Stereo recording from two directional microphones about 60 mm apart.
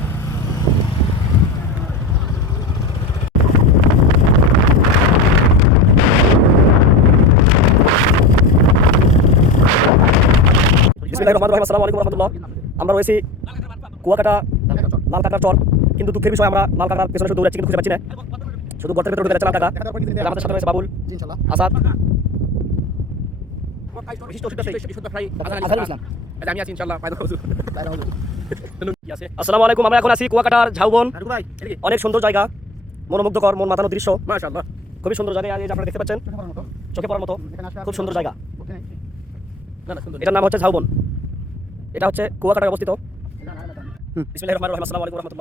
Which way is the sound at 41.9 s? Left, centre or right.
Right.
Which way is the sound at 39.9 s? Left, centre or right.
Right.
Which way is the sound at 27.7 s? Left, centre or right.
Right.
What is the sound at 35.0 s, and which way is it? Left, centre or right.
Speech, right.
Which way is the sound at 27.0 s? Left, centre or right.
Right.